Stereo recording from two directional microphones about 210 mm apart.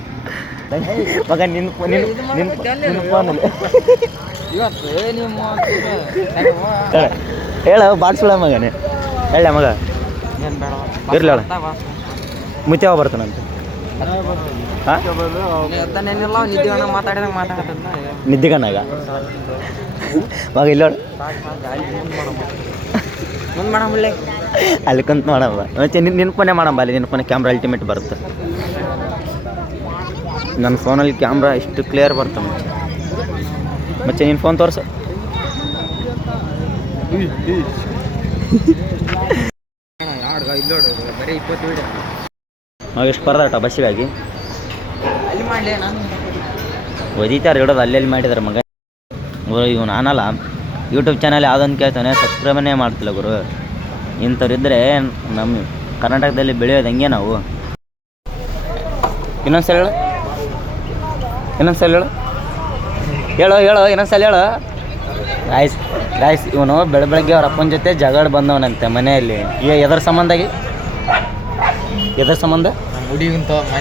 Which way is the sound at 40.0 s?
45° right (ahead or behind).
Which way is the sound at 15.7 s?
20° left (ahead or behind).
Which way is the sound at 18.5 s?
20° right (ahead or behind).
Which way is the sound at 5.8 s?
25° left (ahead or behind).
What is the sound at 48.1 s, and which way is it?
Speech, 25° left (ahead or behind).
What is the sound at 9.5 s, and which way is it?
Speech, 5° right (ahead or behind).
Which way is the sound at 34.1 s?
5° right (ahead or behind).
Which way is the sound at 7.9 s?
15° right (ahead or behind).